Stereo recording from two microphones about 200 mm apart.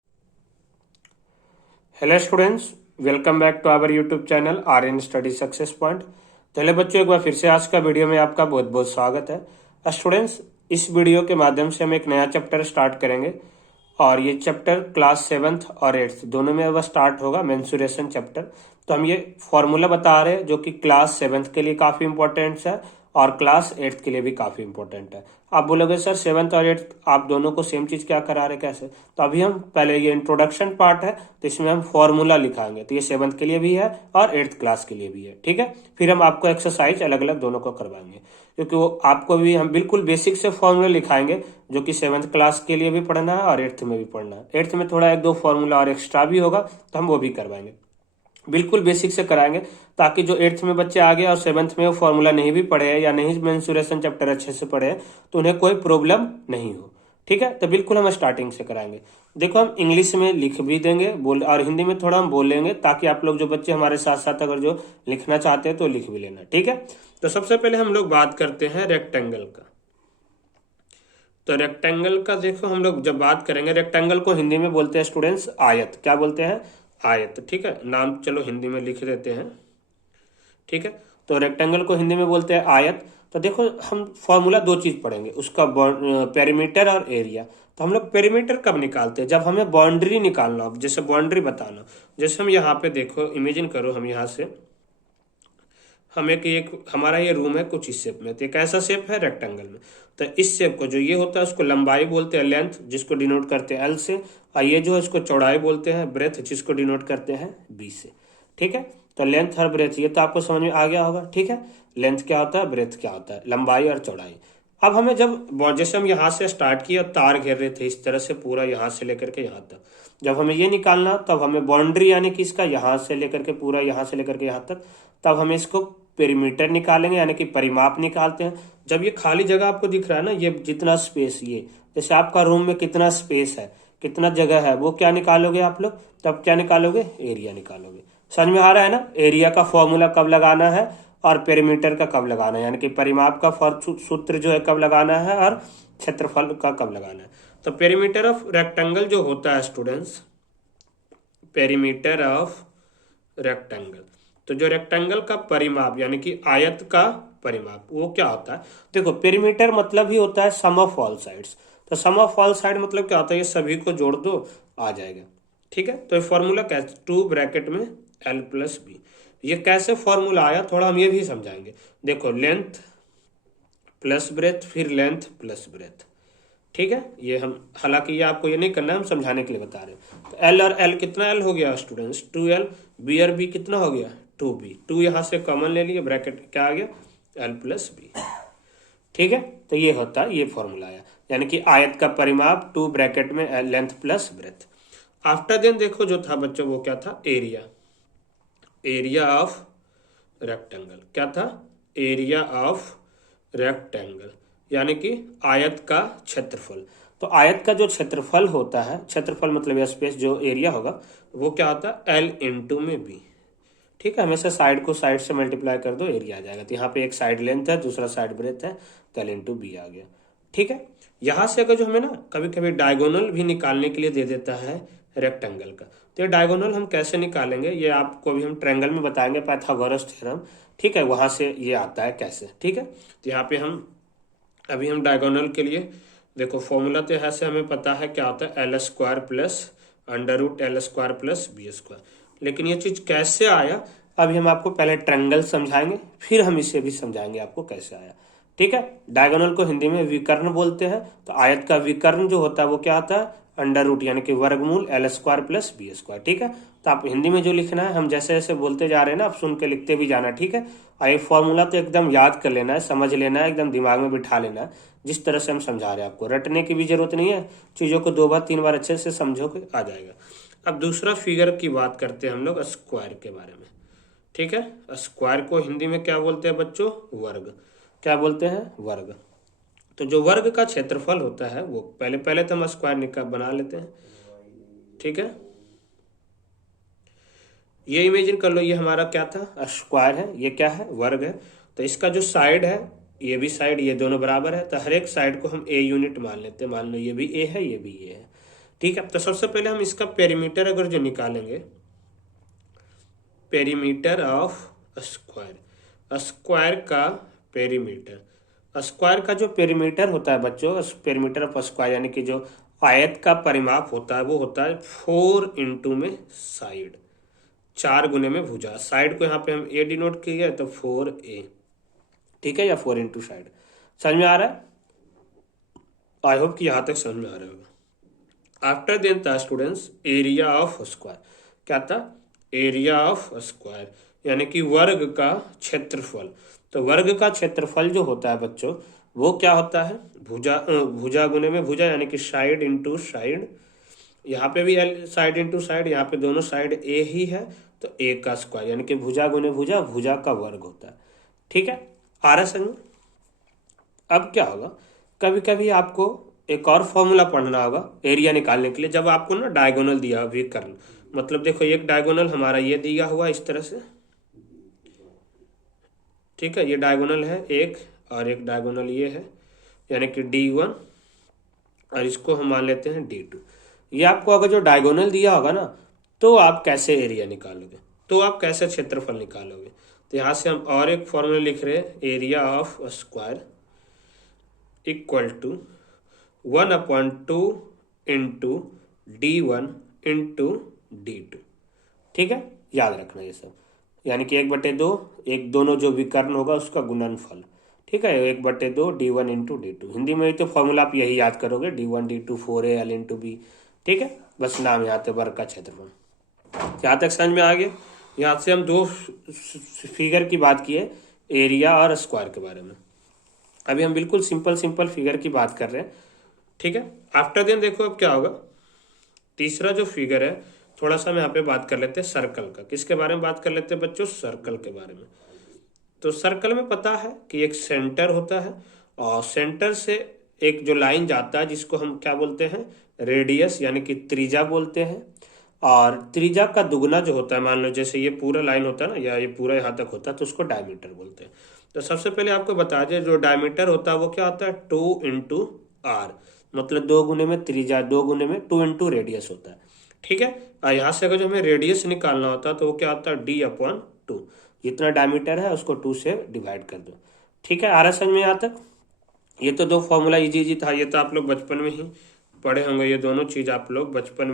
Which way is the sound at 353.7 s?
50° left (ahead or behind).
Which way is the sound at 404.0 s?
45° left (ahead or behind).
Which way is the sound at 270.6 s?
90° left.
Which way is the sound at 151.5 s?
75° left (ahead or behind).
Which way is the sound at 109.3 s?
35° left (ahead or behind).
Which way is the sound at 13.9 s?
30° left (ahead or behind).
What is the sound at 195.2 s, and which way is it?
Speech, 80° left.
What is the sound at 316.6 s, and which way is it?
Speech, 60° left (ahead or behind).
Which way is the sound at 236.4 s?
65° left (ahead or behind).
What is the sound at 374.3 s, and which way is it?
A man's voice, 45° left (ahead or behind).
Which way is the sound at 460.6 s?
50° left (ahead or behind).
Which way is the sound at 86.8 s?
40° left (ahead or behind).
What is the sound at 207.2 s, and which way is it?
A man's voice, 40° left (ahead or behind).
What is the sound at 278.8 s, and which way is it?
A man's voice, 45° left (ahead or behind).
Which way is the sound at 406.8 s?
50° left (ahead or behind).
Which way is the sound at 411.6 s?
45° left (ahead or behind).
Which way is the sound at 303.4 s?
80° left.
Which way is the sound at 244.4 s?
40° left (ahead or behind).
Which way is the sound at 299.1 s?
85° left.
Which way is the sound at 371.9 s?
65° left (ahead or behind).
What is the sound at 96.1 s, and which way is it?
Speech, 65° left (ahead or behind).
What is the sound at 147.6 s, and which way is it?
Speech, 70° left (ahead or behind).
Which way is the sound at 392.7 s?
40° left (ahead or behind).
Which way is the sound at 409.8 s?
40° left (ahead or behind).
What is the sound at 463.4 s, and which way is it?
Speech, 75° left (ahead or behind).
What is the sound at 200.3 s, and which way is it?
Speech, 75° left (ahead or behind).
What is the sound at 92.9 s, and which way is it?
Speech, 65° left (ahead or behind).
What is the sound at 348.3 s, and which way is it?
Speech, 55° left (ahead or behind).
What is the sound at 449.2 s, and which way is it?
Speech, 45° left (ahead or behind).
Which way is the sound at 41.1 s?
15° left (ahead or behind).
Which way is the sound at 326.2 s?
50° left (ahead or behind).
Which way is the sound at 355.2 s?
45° left (ahead or behind).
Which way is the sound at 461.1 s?
75° left (ahead or behind).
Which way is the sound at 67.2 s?
60° left (ahead or behind).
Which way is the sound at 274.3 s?
75° left (ahead or behind).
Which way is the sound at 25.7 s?
30° left (ahead or behind).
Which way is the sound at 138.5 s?
35° left (ahead or behind).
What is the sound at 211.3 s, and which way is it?
Speech, 55° left (ahead or behind).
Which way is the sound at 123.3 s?
35° left (ahead or behind).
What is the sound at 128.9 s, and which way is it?
Speech, 45° left (ahead or behind).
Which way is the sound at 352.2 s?
55° left (ahead or behind).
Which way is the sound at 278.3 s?
45° left (ahead or behind).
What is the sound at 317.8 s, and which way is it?
Speech, 60° left (ahead or behind).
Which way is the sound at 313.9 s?
60° left (ahead or behind).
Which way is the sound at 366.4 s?
65° left (ahead or behind).